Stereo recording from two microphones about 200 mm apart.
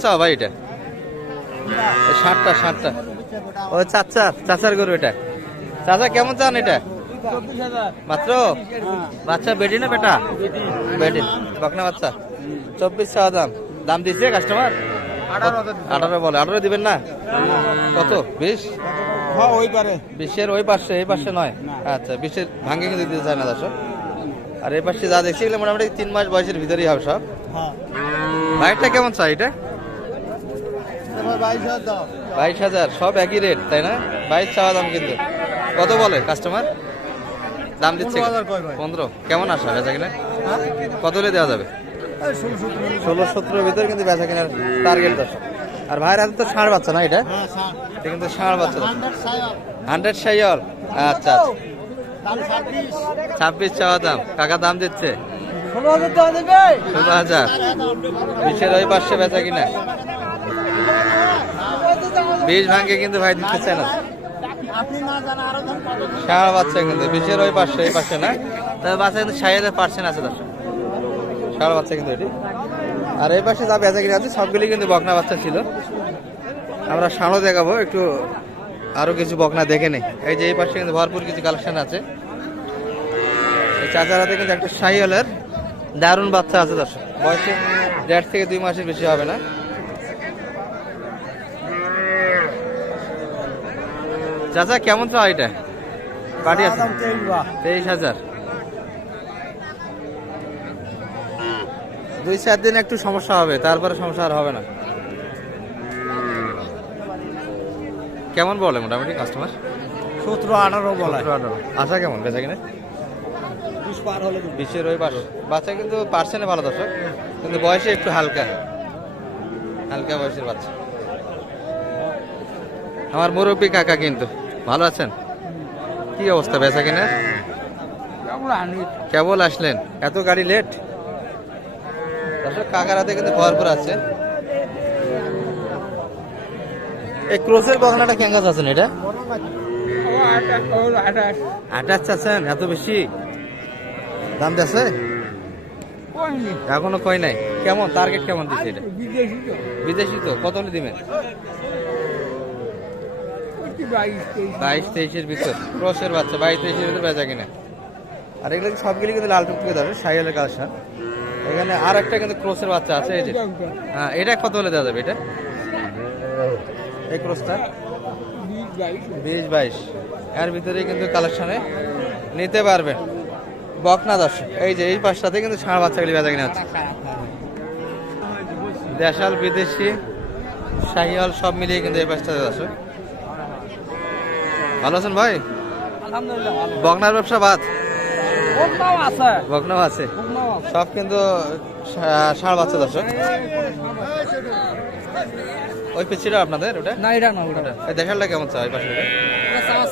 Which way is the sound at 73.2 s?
20° right (ahead or behind).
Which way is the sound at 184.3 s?
45° right (ahead or behind).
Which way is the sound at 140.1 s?
55° right (ahead or behind).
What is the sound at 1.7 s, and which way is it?
Speech, 30° right (ahead or behind).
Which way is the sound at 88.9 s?
Centre (ahead or behind).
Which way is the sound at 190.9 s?
5° left (ahead or behind).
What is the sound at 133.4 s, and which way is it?
A man's voice, centre (ahead or behind).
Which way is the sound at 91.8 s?
40° right (ahead or behind).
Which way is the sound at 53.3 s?
5° right (ahead or behind).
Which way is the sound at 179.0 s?
5° right (ahead or behind).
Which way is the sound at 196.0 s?
5° right (ahead or behind).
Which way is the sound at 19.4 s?
35° left (ahead or behind).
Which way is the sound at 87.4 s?
55° right (ahead or behind).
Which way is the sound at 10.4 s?
50° right (ahead or behind).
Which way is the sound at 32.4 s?
5° right (ahead or behind).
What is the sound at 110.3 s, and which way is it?
Speech, centre (ahead or behind).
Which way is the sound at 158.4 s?
15° right (ahead or behind).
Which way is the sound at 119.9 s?
Centre (ahead or behind).